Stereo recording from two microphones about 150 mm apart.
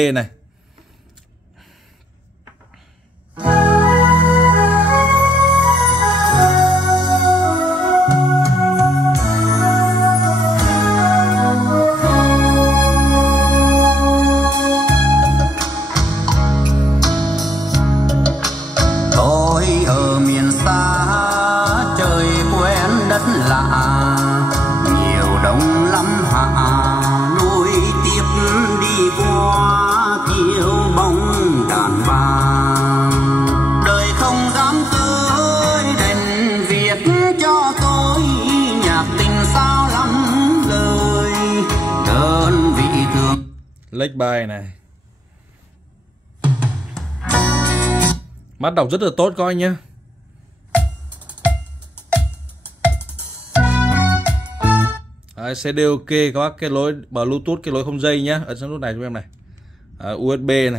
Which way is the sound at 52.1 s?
10° right (ahead or behind).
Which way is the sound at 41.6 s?
25° right (ahead or behind).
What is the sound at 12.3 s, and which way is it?
Music, 10° left (ahead or behind).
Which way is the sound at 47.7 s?
10° right (ahead or behind).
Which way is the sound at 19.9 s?
10° right (ahead or behind).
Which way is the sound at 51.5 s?
10° left (ahead or behind).